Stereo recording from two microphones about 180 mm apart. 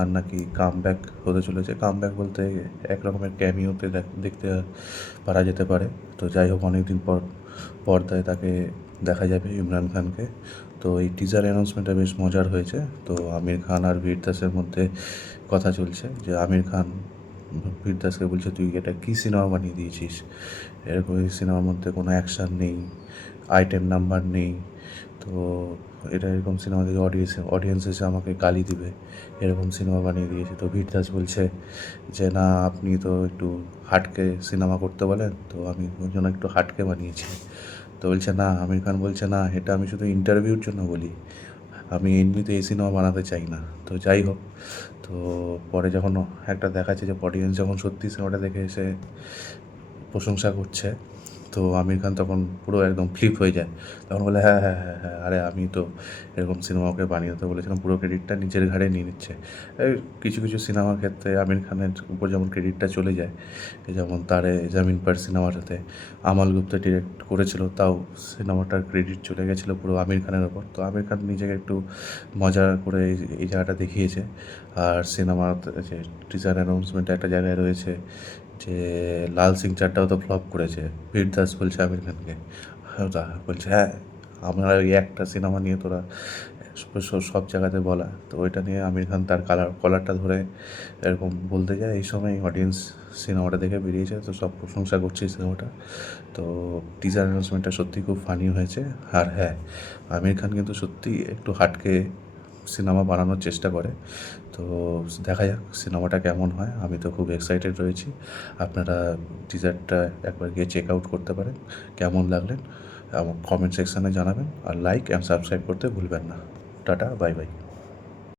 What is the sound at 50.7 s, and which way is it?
Speech, 55° left (ahead or behind).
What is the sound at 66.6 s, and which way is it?
Speech, 50° left (ahead or behind).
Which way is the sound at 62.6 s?
40° left (ahead or behind).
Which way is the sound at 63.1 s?
55° left (ahead or behind).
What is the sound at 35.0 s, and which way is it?
Speech, 10° right (ahead or behind).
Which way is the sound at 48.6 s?
55° left (ahead or behind).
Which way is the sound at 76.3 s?
10° right (ahead or behind).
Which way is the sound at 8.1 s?
50° left (ahead or behind).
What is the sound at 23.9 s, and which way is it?
Speech, 10° right (ahead or behind).